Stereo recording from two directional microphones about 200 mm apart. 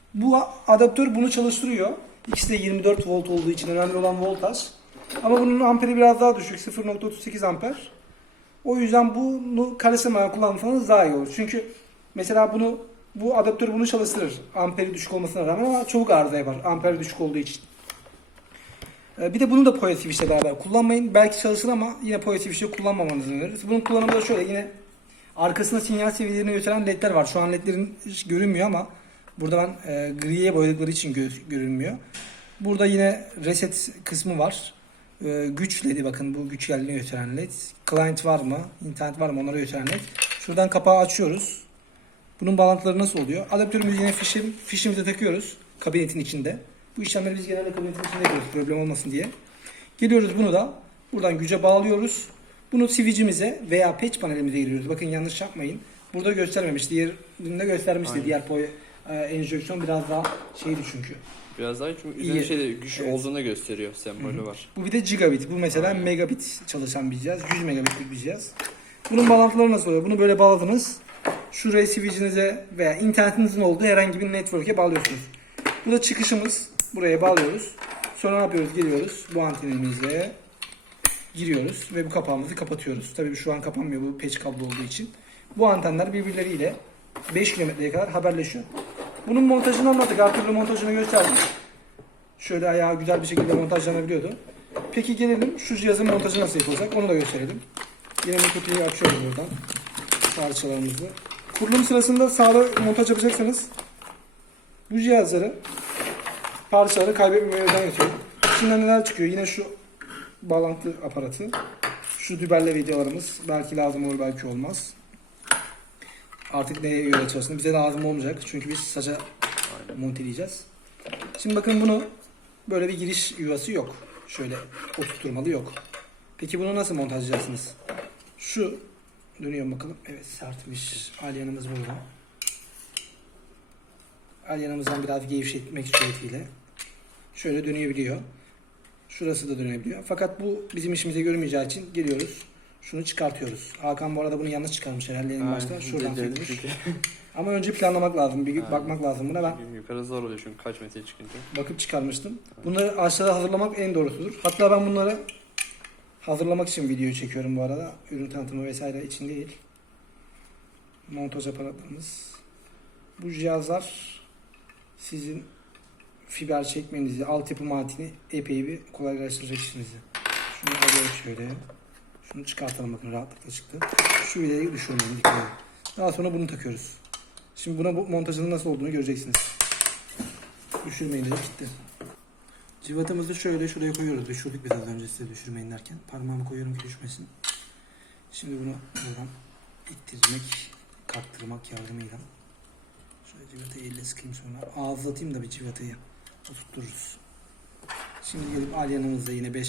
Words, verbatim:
Bu adaptör bunu çalıştırıyor. İkisi de yirmi dört volt olduğu için önemli olan voltaj. Ama bunun amperi biraz daha düşük. sıfır nokta otuz sekiz amper. O yüzden bunu karıştırmadan kullanmanız daha iyi olur. Çünkü mesela bunu bu adaptör bunu çalıştırır. Amperi düşük olmasına rağmen ama çabuk arıza yapar. Amperi düşük olduğu için. Bir de bunu da power switch ile beraber kullanmayın. Belki çalışır ama yine power switch ile kullanmamanızı öneririz. Bunun kullanımı da şöyle. Yine arkasında sinyal seviyelerini gösteren ledler var. Şu an ledlerin hiç görünmüyor ama burada ben e, griye boyadıkları için gö görünmüyor. Burada yine reset kısmı var. E, güç ledi, bakın bu güç geldiğini gösteren led. Client var mı? İnternet var mı? Onları gösteren led. Şuradan kapağı açıyoruz. Bunun bağlantıları nasıl oluyor? Adaptörümüzü yine fişim, fişimize takıyoruz. Kabinetin içinde. Bu işlemleri biz genelde kabinetin içinde yapıyoruz. Problem olmasın diye. Geliyoruz bunu da buradan güce bağlıyoruz. Bunu switch'imize veya patch panelimize giriyoruz. Bakın yanlış yapmayın. Burada göstermemiş. Diğerinde göstermişti. Aynen. Diğer poy e, enjeksiyon biraz daha şeydi çünkü. Biraz daha çünkü üzerinde şeyde güç evet. olduğunu gösteriyor. Sembolü Hı-hı. var. Bu bir de gigabit. Bu mesela Aynen. megabit çalışan bir cihaz. yüz megabitlik bir cihaz. Bunun bağlantıları nasıl oluyor? Bunu böyle bağladınız. Şuraya switch'inize veya internetinizin olduğu herhangi bir network'e bağlıyorsunuz. Bu da çıkışımız. Buraya bağlıyoruz. Sonra ne yapıyoruz? Geliyoruz. Bu antenimize giriyoruz ve bu kapağımızı kapatıyoruz. Tabii şu an kapanmıyor bu patch kablo olduğu için. Bu antenler birbirleriyle beş kilometreye kadar haberleşiyor. Bunun montajını anlattık. Her türlü montajını gösterdik. Şöyle ayağı güzel bir şekilde montajlanabiliyordu. Peki gelelim şu cihazın montajı nasıl yapılacak onu da gösterelim. Yine bir kutuyu açıyoruz buradan. Parçalarımızı. Kurulum sırasında sağda montaj yapacaksanız bu cihazları parçaları kaybetmemeye özen gösteriyor. İçinden neler çıkıyor? Yine şu bağlantı aparatı. Şu dübelle videolarımız. Belki lazım olur, belki olmaz. Artık neye göre çalışsın? Bize lazım olmayacak. Çünkü biz saça monteleyeceğiz. Şimdi bakın bunu böyle bir giriş yuvası yok. Şöyle oturtmalı yok. Peki bunu nasıl montajlayacaksınız? Şu dönüyor bakalım. Evet, sertmiş. Alyanımız burada. Alyanımızdan biraz gevşetmek suretiyle şöyle dönebiliyor. Şurası da dönebiliyor. Fakat bu bizim işimize görmeyeceği için geliyoruz. Şunu çıkartıyoruz. Hakan bu arada bunu yanlış çıkarmış herhalde en başta. Şuradan sökmüş. Ama önce planlamak lazım. Bir ha. bakmak lazım buna. Ben yukarı zor oluyor çünkü kaç metreye çıkınca. Bakıp çıkarmıştım. Ha. Bunları aşağıda hazırlamak en doğrusudur. Hatta ben bunları hazırlamak için video çekiyorum bu arada. Ürün tanıtımı vesaire için değil. Montaj aparatlarımız. Bu cihazlar sizin fiber çekmenizi, altyapı matini epey bir kolaylaştıracak işinizi. Şunu alıyorum şöyle. Şunu çıkartalım, bakın rahatlıkla çıktı. Şu vidayı düşürmeyin, dikkat edin. Daha sonra bunu takıyoruz. Şimdi buna bu montajının nasıl olduğunu göreceksiniz. Düşürmeyin dedi, gitti. Civatamızı şöyle şuraya koyuyoruz. Düşürdük biraz önce size düşürmeyin derken. Parmağımı koyuyorum ki düşmesin. Şimdi bunu buradan ittirmek, kaktırmak yardımıyla. Şöyle civatayı elle sıkayım sonra. Ağızlatayım da bir civatayı oturturuz. Şimdi gelip alyanımızda yine beş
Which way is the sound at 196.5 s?
60° right (ahead or behind).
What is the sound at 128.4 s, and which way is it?
Speech, 55° right (ahead or behind).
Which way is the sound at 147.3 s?
50° right (ahead or behind).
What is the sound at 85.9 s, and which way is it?
A man's voice, 65° right (ahead or behind).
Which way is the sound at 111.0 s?
55° right (ahead or behind).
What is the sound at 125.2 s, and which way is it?
Speech, 60° right (ahead or behind).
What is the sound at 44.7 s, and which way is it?
Speech, 65° right (ahead or behind).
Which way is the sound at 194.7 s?
50° right (ahead or behind).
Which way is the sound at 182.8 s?
55° right (ahead or behind).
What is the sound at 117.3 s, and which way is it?
Speech, 60° right (ahead or behind).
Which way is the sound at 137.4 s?
55° right (ahead or behind).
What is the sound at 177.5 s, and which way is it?
Speech, 50° right (ahead or behind).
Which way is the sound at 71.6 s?
55° right (ahead or behind).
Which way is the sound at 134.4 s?
55° right (ahead or behind).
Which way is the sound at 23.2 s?
60° right (ahead or behind).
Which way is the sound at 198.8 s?
50° right (ahead or behind).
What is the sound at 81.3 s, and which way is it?
A man's voice, 60° right (ahead or behind).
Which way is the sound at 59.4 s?
55° right (ahead or behind).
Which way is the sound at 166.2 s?
55° right (ahead or behind).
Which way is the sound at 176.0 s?
55° right (ahead or behind).